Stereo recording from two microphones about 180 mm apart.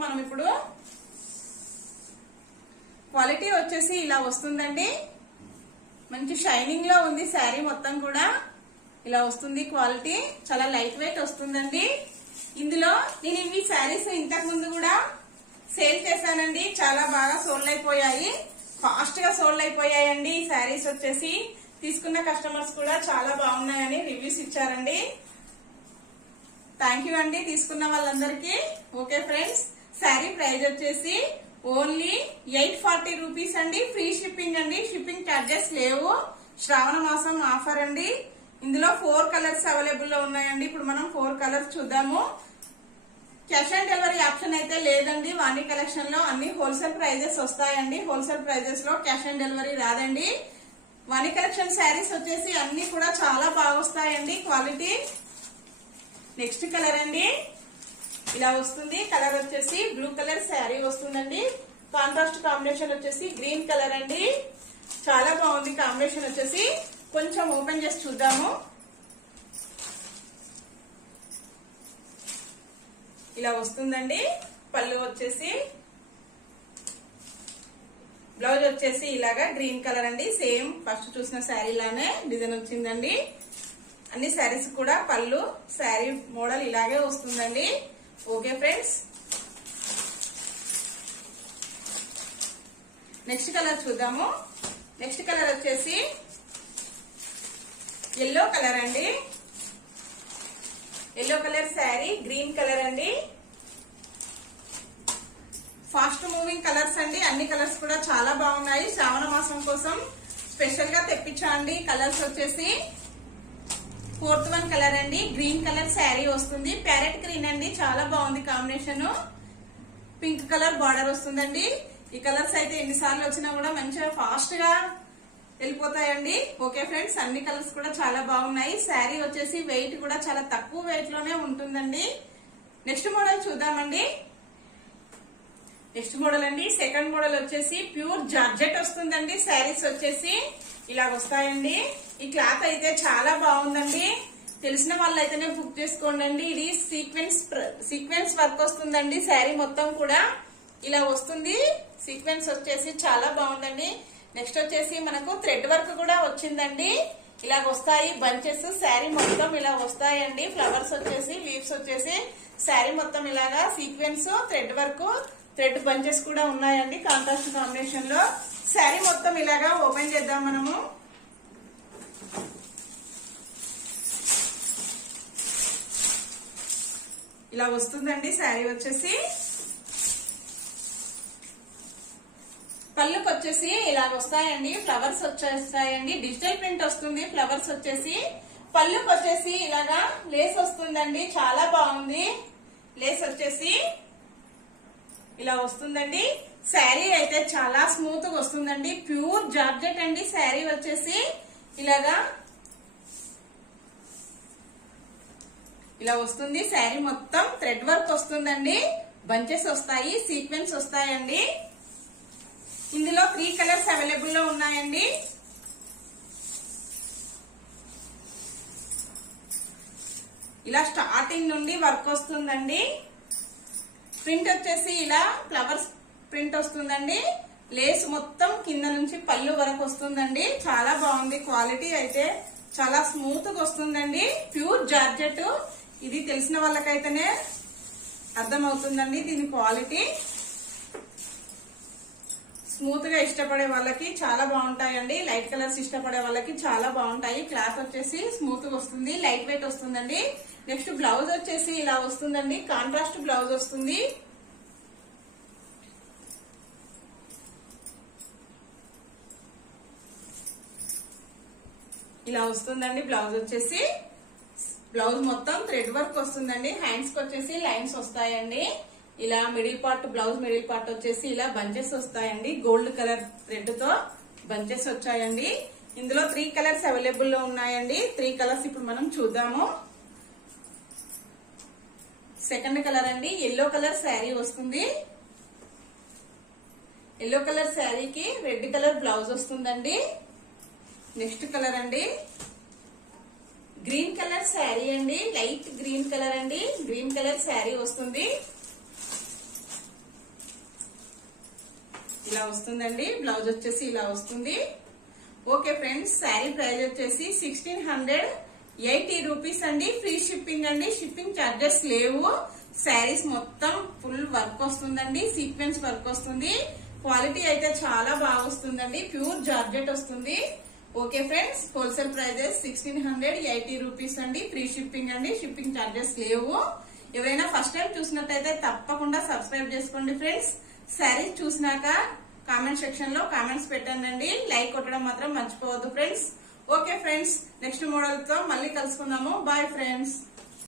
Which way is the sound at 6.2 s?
55° left (ahead or behind).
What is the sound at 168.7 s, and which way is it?
A woman's voice, 55° left (ahead or behind).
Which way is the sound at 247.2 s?
60° left (ahead or behind).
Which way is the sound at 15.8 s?
55° left (ahead or behind).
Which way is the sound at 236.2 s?
60° left (ahead or behind).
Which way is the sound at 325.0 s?
60° left (ahead or behind).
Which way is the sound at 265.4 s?
65° left (ahead or behind).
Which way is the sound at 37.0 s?
55° left (ahead or behind).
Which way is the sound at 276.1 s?
60° left (ahead or behind).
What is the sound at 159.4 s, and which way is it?
A woman's voice, 50° left (ahead or behind).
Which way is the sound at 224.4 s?
60° left (ahead or behind).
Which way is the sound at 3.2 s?
60° left (ahead or behind).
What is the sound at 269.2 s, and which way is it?
A woman's voice, 50° left (ahead or behind).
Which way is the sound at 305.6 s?
60° left (ahead or behind).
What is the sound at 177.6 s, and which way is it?
A woman's voice, 65° left (ahead or behind).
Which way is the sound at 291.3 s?
55° left (ahead or behind).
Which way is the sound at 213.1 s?
60° left (ahead or behind).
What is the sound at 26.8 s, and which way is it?
A woman's voice, 60° left (ahead or behind).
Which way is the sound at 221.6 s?
55° left (ahead or behind).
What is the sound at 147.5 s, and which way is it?
A woman's voice, 60° left (ahead or behind).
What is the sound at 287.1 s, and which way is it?
A woman's voice, 50° left (ahead or behind).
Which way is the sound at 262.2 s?
60° left (ahead or behind).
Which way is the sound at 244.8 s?
55° left (ahead or behind).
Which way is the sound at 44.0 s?
55° left (ahead or behind).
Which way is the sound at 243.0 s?
60° left (ahead or behind).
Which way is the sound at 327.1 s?
60° left (ahead or behind).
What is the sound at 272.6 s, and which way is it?
A woman's voice, 55° left (ahead or behind).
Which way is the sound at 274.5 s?
60° left (ahead or behind).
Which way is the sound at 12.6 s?
60° left (ahead or behind).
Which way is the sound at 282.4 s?
55° left (ahead or behind).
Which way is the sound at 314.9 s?
60° left (ahead or behind).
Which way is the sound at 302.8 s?
60° left (ahead or behind).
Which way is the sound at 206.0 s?
60° left (ahead or behind).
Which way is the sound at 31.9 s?
55° left (ahead or behind).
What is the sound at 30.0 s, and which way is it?
A woman's voice, 60° left (ahead or behind).